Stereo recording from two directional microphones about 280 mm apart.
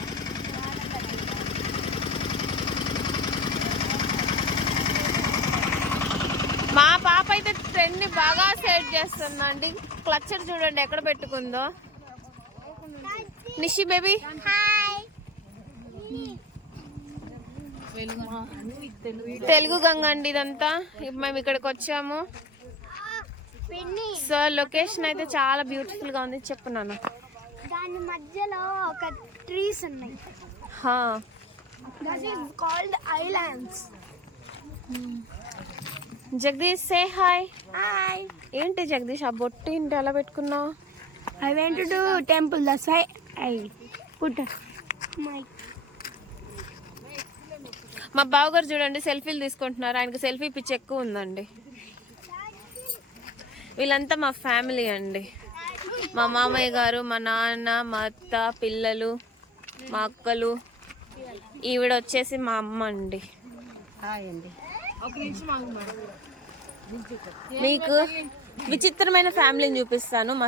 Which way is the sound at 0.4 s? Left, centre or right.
Centre.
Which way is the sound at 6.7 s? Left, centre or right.
Centre.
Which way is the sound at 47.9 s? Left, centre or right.
Centre.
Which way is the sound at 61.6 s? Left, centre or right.
Centre.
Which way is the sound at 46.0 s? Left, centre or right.
Left.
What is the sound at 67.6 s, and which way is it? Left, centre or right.
A woman's voice, centre.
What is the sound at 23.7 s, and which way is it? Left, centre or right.
A woman's voice, centre.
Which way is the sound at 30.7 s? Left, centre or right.
Centre.